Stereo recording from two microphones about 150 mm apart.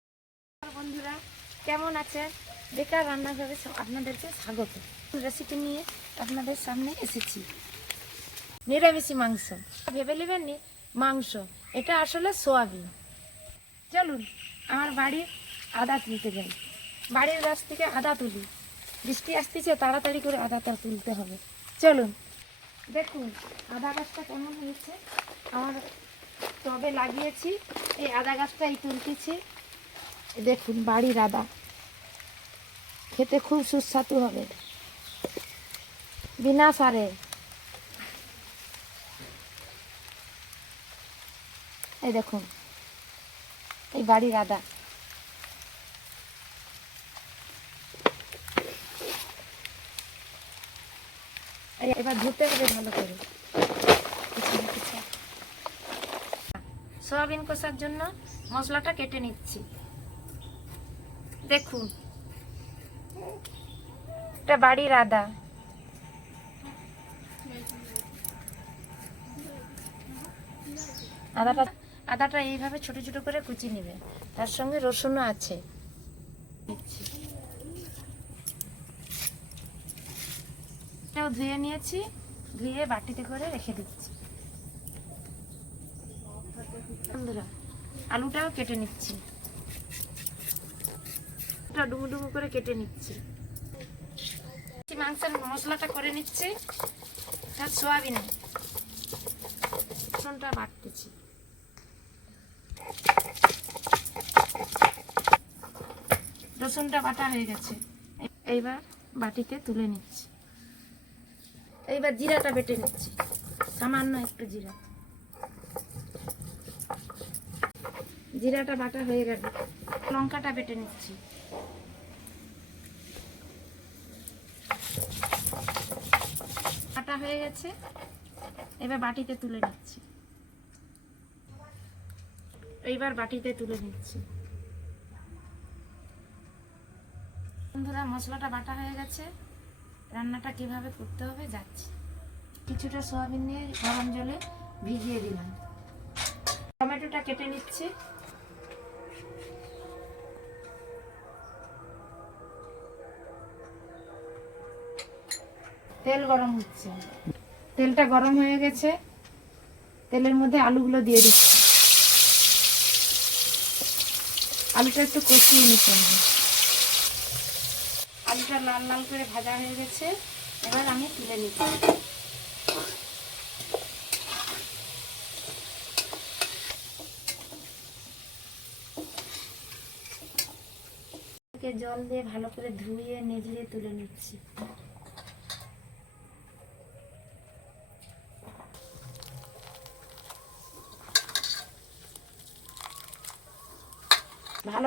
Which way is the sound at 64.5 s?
Centre (ahead or behind).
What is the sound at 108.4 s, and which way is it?
Speech, centre (ahead or behind).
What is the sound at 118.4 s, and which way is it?
Speech, centre (ahead or behind).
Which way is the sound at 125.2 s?
Centre (ahead or behind).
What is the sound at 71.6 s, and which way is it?
A woman's voice, centre (ahead or behind).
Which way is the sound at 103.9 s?
5° right (ahead or behind).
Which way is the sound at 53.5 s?
5° left (ahead or behind).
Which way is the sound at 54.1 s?
25° left (ahead or behind).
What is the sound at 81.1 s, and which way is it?
A woman's voice, centre (ahead or behind).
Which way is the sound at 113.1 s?
10° right (ahead or behind).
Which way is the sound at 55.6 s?
Centre (ahead or behind).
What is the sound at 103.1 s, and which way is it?
Dog, 5° right (ahead or behind).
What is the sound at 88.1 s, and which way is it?
Speech, centre (ahead or behind).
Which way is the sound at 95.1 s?
Centre (ahead or behind).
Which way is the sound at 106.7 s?
Centre (ahead or behind).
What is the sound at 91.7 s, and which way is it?
Speech, centre (ahead or behind).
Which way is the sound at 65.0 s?
5° right (ahead or behind).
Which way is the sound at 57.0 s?
Centre (ahead or behind).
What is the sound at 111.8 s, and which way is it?
Speech, centre (ahead or behind).